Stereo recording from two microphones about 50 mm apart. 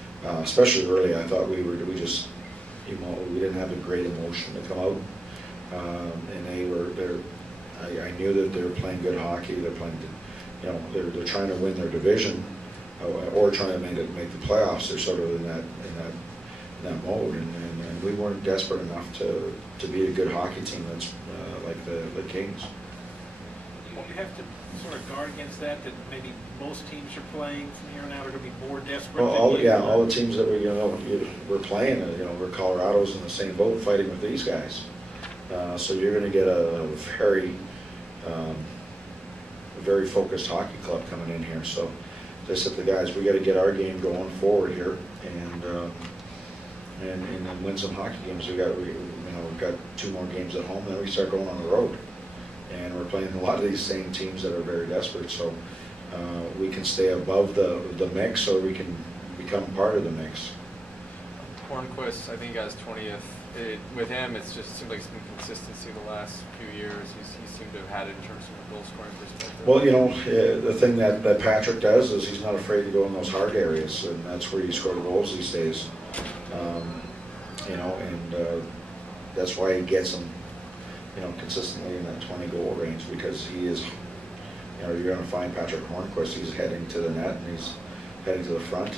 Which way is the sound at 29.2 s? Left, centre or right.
Centre.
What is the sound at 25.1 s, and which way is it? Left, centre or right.
Speech, left.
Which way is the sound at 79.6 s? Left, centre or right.
Right.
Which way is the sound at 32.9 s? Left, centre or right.
Centre.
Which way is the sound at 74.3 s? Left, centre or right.
Centre.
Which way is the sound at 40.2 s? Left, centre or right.
Centre.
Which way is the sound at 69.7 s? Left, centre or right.
Centre.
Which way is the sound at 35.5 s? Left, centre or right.
Centre.